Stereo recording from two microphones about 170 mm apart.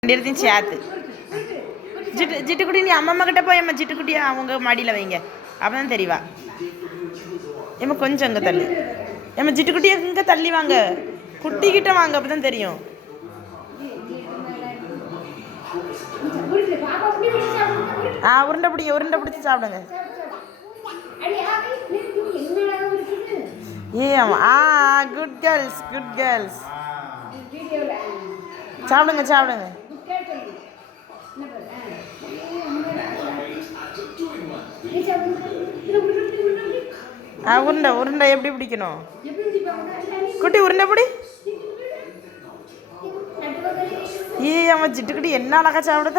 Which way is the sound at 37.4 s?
15° right (ahead or behind).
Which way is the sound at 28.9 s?
20° right (ahead or behind).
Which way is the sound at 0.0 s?
10° right (ahead or behind).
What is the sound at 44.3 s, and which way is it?
Speech, 15° right (ahead or behind).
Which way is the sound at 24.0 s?
20° right (ahead or behind).